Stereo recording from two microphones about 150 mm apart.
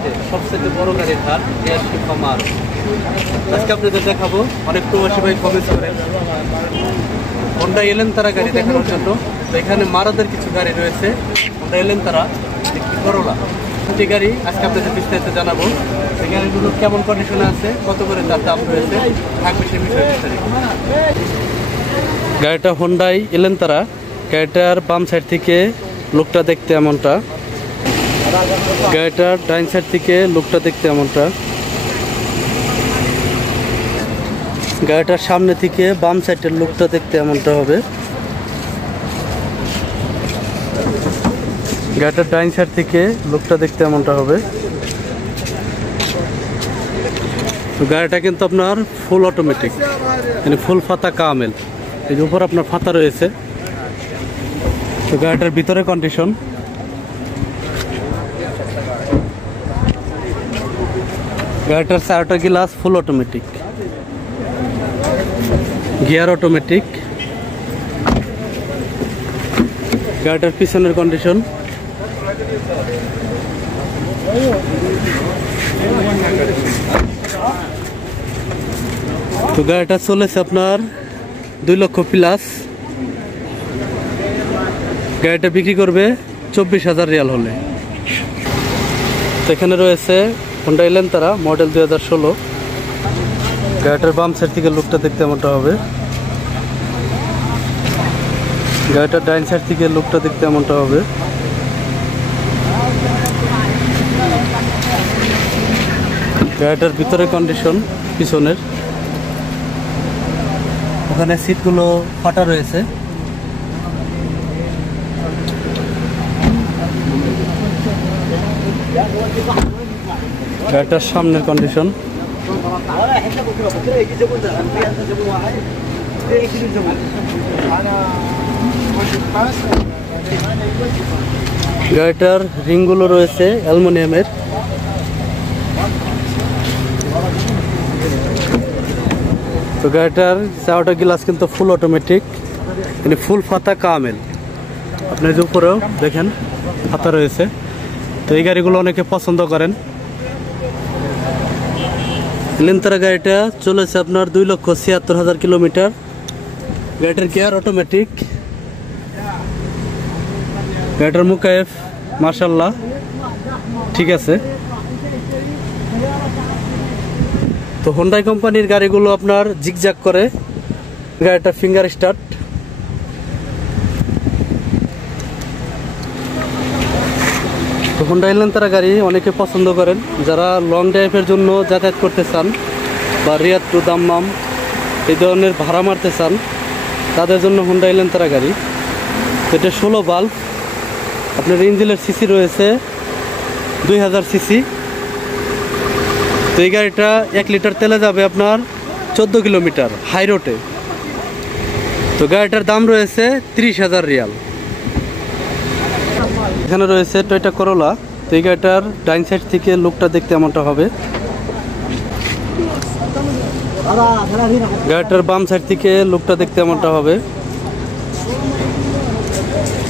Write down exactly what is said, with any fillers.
সবচেয়ে বড় গাড়ির হাট মার আজকে আপনাদের দেখাবো। অনেক প্রবাসী ভাই কমেন্ট করেন হোন্ডা এলেন তারা গাড়ি দেখানোর জন্য। তো এখানে মারাদের কিছু গাড়ি রয়েছে, হোন্ডা এলেন তারা, একটি করোলা, দুটি গাড়ি আজকে আপনাদের বিস্তারিত জানাবো। এই গাড়িগুলো কেমন কন্ডিশনে আছে, কত করে তার দাম রয়েছে, থাকবে সে বিষয়ে বিস্তারিত। গাড়িটা হোন্ডাই এলেন তারা, গাড়িটার বাম সাইড থেকে লুকটা দেখতে এমনটা, গাড়িটার ডাইন সাইড থেকে লুকটা দেখতে এমনটা, গাড়িটার সামনে থেকে বাম সাইডের লুকটা দেখতে এমনটা হবে, গাড়িটার ডাইন সাইড থেকে লুকটা দেখতে এমনটা হবে। গাড়িটা কিন্তু আপনার ফুল অটোমেটিক, মানে ফুল ফাতা কামেল, এই যে উপর আপনার ফাতা রয়েছে। তো গাড়িটার ভিতরে কন্ডিশন, গাড়িটার চারটা glass full automatic, gear automatic. গাড়িটার পিছনের কন্ডিশন, তো গাড়িটা চলেছে আপনার দুই লক্ষ প্লাস। গাড়িটা বিক্রি করবে চব্বিশ হাজার রিয়াল হলে। তো এখানে রয়েছে হোন্ডা এলেন তারা মডেল দুই হাজার ষোলো। গাড়িটার বাম সাইড থেকে লুকটা দেখতে এমনটা হবে, গাড়িটার ডাইন সাইড থেকে লুকটা দেখতে এমনটা হবে। গাড়িটার ভিতরে কন্ডিশন পিছনের, ওখানে সিটগুলো ফাটা রয়েছে। গাড়িটার সামনের কন্ডিশন, গাড়িটার রিংগুলো রয়েছে অ্যালুমিনিয়ামের। তো গাড়িটার চারটা গ্লাস কিন্তু ফুল অটোমেটিক, মানে ফুল ফাতা কামেল, আপনার যে উপরেও দেখেন ফাতা রয়েছে। তো এই গাড়িগুলো অনেকে পছন্দ করেন। এলেনতারা গাড়িটা চলেছে আপনার দুই লক্ষ ছিয়াত্তর হাজার কিলোমিটার। গাড়িটার গিয়ার অটোমেটিক, গাড়িটার মুকায়েফ মাশাআল্লাহ ঠিক আছে। তো হোন্ডাই কোম্পানির গাড়িগুলো আপনার জিগজ্যাগ করে। গাড়িটা ফিঙ্গার স্টার্ট, তো হোন্ডা এলেনতারা গাড়ি অনেকে পছন্দ করেন। যারা লং ড্রাইভের জন্য যাতায়াত করতে চান বা রিয়াদ টু দাম্মাম এই ধরনের ভাড়া মারতে চান, তাদের জন্য হোন্ডা এলেনতারা গাড়ি। এটা ষোলো বাল্ব, আপনার ইঞ্জিনের সিসি রয়েছে দুই হাজার সিসি। তো এই গাড়িটা এক লিটার তেলে যাবে আপনার চোদ্দো কিলোমিটার হাই রোডে। তো গাড়িটার দাম রয়েছে তিরিশ হাজার রিয়াল। এখানে রয়েছে টয়োটা করোলা। তো এই গাড়িটার ডাইন সাইড থেকে লুকটা দেখতে এমনটা হবে, গাড়িটার বাম সাইড থেকে লুকটা দেখতে এমনটা হবে।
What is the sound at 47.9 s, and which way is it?
Speech, 5° left (ahead or behind).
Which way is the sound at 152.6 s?
5° left (ahead or behind).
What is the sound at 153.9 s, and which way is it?
Speech, centre (ahead or behind).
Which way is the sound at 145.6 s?
10° left (ahead or behind).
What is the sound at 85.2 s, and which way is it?
Speech, 5° left (ahead or behind).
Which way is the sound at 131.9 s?
5° right (ahead or behind).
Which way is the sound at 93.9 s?
Centre (ahead or behind).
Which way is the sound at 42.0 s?
5° right (ahead or behind).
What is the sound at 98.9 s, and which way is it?
Speech, 5° left (ahead or behind).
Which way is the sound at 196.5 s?
Centre (ahead or behind).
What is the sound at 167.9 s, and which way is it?
A man's voice, 5° left (ahead or behind).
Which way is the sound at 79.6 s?
5° left (ahead or behind).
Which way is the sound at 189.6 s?
Centre (ahead or behind).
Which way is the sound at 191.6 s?
5° left (ahead or behind).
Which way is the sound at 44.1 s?
10° right (ahead or behind).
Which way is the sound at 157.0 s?
50° left (ahead or behind).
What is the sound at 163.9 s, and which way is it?
Speech, centre (ahead or behind).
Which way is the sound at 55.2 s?
10° left (ahead or behind).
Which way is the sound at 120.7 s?
15° right (ahead or behind).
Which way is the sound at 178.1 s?
5° left (ahead or behind).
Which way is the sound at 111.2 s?
15° left (ahead or behind).